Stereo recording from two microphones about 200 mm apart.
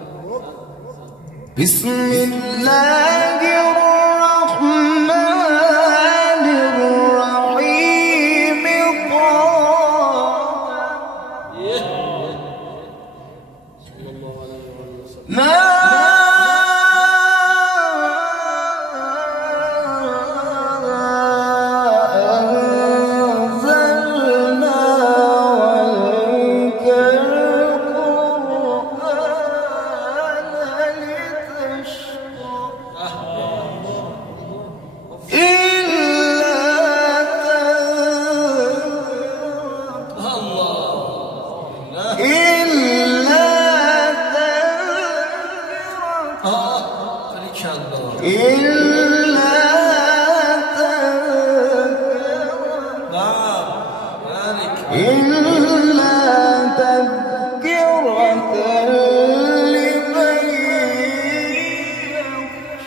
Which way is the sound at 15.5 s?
Centre (ahead or behind).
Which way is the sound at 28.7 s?
Centre (ahead or behind).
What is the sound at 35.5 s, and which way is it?
Music, centre (ahead or behind).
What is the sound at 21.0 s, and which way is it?
Music, centre (ahead or behind).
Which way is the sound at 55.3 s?
Centre (ahead or behind).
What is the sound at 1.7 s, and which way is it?
Music, centre (ahead or behind).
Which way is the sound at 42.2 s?
Centre (ahead or behind).